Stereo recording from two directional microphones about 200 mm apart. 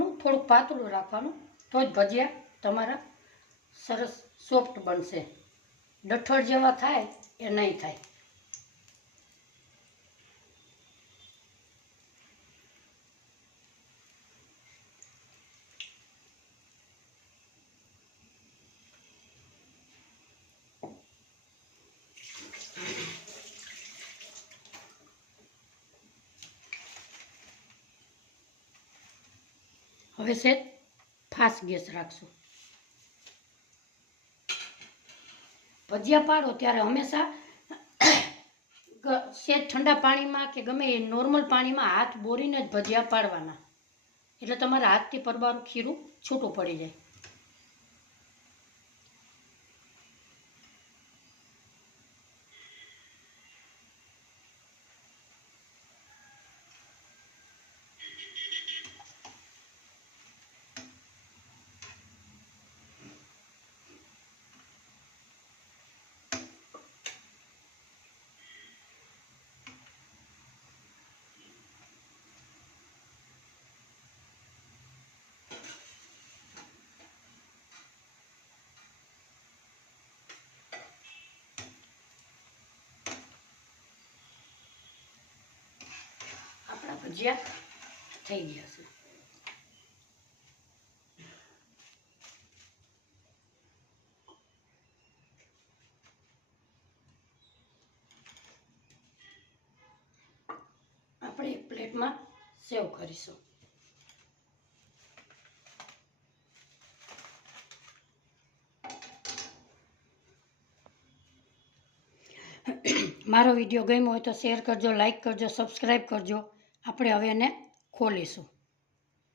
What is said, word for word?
થોડુંક પાતળું રાખવાનું, તો જ ભજીયા તમારા સરસ સોફ્ટ બનશે. ડઠળ જેવા થાય એ નહીં થાય. હવે સેજ ફાસ્ટ ગેસ રાખશું. ભજીયા પાડો ત્યારે હંમેશા સેજ ઠંડા પાણીમાં કે ગમે એ નોર્મલ પાણીમાં હાથ બોરીને જ ભજીયા પાડવાના, એટલે તમારા હાથથી પરબારું ખીરું છૂટું પડી જાય. ભજીયા થઈ ગયા છે. આપણે એક પ્લેટમાં સેવ કરીશું. મારો વિડીયો ગમ્યો હોય તો શેર કરજો, લાઈક કરજો, સબસ્ક્રાઈબ કરજો. આપણે હવે એને ખોલીશું.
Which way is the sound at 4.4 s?
60° left (ahead or behind).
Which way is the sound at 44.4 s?
60° left (ahead or behind).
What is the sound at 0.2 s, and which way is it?
Speech, 65° left (ahead or behind).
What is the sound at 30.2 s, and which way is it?
A woman's voice, 60° left (ahead or behind).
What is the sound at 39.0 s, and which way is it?
A woman's voice, 55° left (ahead or behind).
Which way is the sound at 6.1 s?
65° left (ahead or behind).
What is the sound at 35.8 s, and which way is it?
A woman's voice, 55° left (ahead or behind).